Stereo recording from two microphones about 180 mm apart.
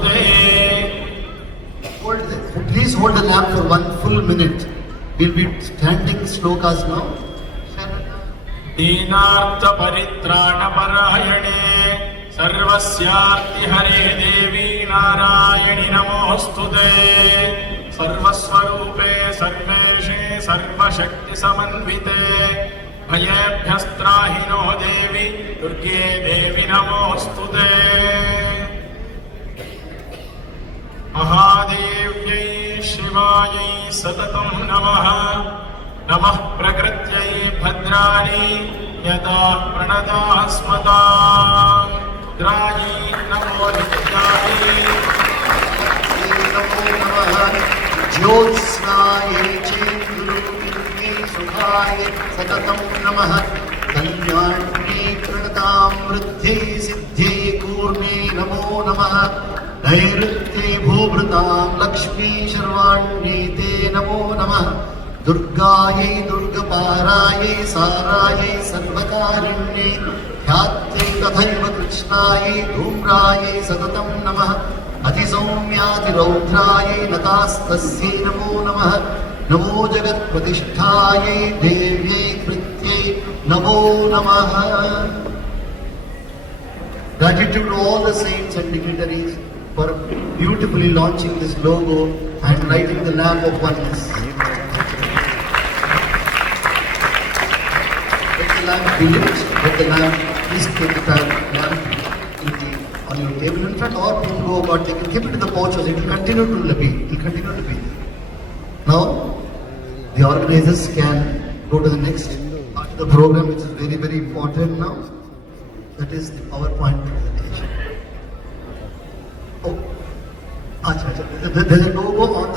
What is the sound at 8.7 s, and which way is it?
Music, 20° right (ahead or behind).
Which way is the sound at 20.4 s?
20° right (ahead or behind).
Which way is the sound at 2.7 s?
20° right (ahead or behind).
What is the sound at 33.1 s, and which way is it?
A man's voice, 20° right (ahead or behind).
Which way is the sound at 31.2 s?
20° right (ahead or behind).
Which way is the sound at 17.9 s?
20° right (ahead or behind).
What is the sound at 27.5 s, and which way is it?
Mantra, 20° right (ahead or behind).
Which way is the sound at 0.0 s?
20° right (ahead or behind).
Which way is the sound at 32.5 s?
20° right (ahead or behind).